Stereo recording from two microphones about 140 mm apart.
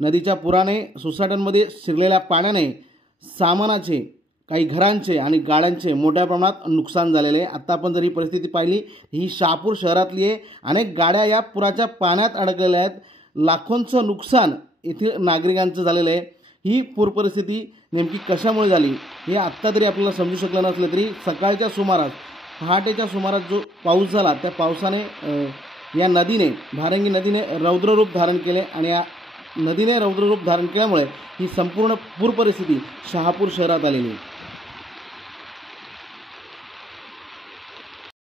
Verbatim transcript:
नदीच्या पुराने सोसायट्यांमध्ये शिरलेल्या पाण्याने सामानाचे, काही घरांचे आणि गाड्यांचे मोठ्या प्रमाणात नुकसान झालेले आहे। आता आपण जर ही परिस्थिती पाहिली ही शहापूर शहरातली आहे। अनेक गाड्या या पुराच्या पाण्यात अडकलेल्या आहेत। लाखोंचं नुकसान येथील नागरिकांचं झालेलं आहे। ही पूर परिस्थिती नेमकी कशामुळे झाली हे आत्ता तरी आपल्याला समजू शकलं नसलं तरी सकाळच्या सुमारास, पहाटेच्या सुमारास जो पाऊस झाला त्या पावसाने या नदीने, भारंगी नदीने रौद्ररूप धारण केले आणि या नदीने रौद्ररूप धारण केल्यामुळे ही संपूर्ण पूर परिस्थिती शहापूर शहरात आलेली आहे।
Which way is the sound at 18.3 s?
35° right (ahead or behind).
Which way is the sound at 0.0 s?
40° right (ahead or behind).